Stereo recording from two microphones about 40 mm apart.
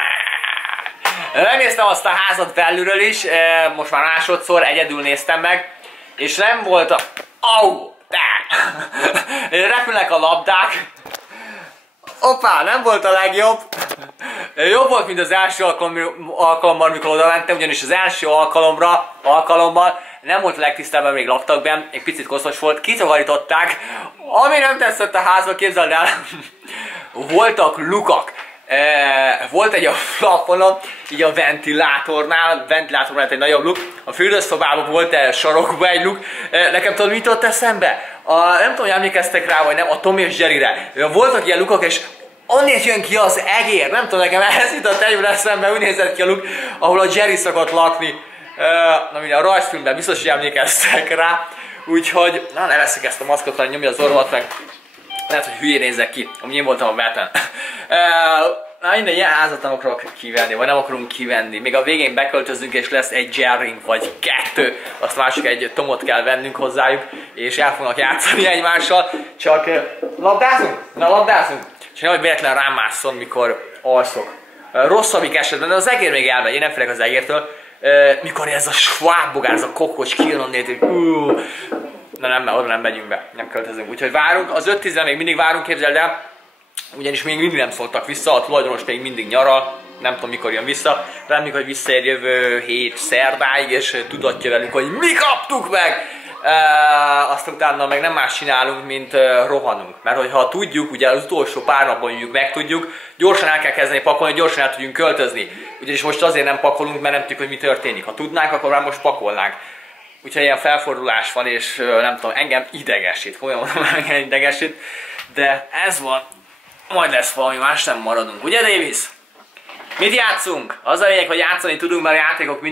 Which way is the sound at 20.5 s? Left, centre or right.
Centre.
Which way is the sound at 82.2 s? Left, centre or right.
Centre.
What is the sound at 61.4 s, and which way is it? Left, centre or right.
Speech, centre.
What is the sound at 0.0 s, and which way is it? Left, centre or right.
Speech, centre.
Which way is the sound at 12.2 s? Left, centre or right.
Centre.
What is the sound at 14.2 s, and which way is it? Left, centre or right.
Speech, centre.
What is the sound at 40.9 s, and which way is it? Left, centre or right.
A man's voice, centre.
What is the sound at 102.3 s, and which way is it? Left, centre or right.
Speech, centre.